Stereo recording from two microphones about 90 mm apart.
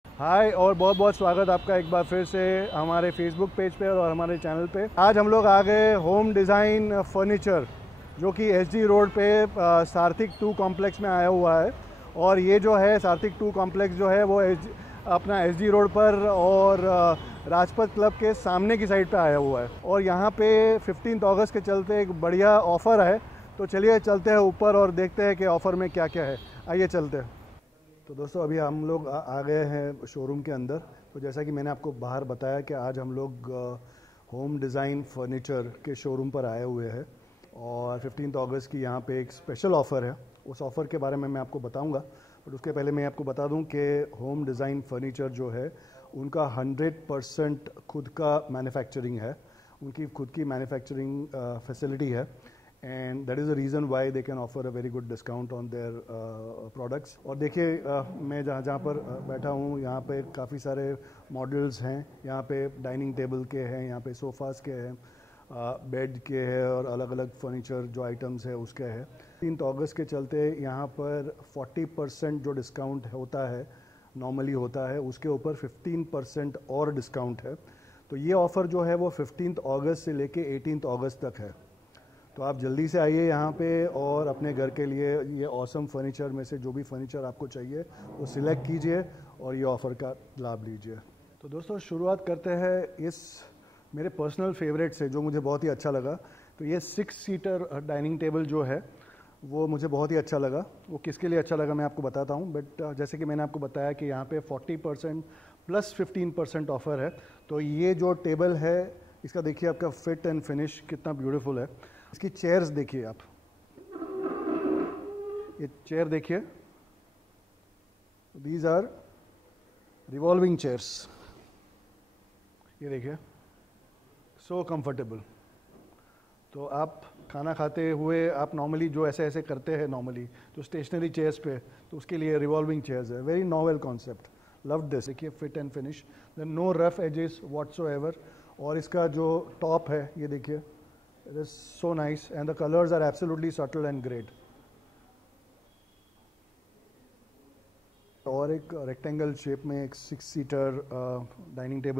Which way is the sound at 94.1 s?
10° left (ahead or behind).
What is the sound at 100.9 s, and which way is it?
A man's voice, 20° left (ahead or behind).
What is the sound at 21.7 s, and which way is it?
A man's voice, 35° left (ahead or behind).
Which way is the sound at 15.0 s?
10° left (ahead or behind).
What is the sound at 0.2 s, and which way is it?
Speech, 20° left (ahead or behind).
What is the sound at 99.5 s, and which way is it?
Speech, 40° left (ahead or behind).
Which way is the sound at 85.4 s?
65° left (ahead or behind).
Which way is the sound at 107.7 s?
35° left (ahead or behind).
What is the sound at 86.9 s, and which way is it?
Speech, 40° left (ahead or behind).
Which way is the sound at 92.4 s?
30° left (ahead or behind).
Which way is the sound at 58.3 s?
30° left (ahead or behind).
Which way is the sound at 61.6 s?
50° left (ahead or behind).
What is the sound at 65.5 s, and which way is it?
Speech, 25° left (ahead or behind).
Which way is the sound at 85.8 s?
40° left (ahead or behind).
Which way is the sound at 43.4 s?
30° left (ahead or behind).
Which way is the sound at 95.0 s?
40° left (ahead or behind).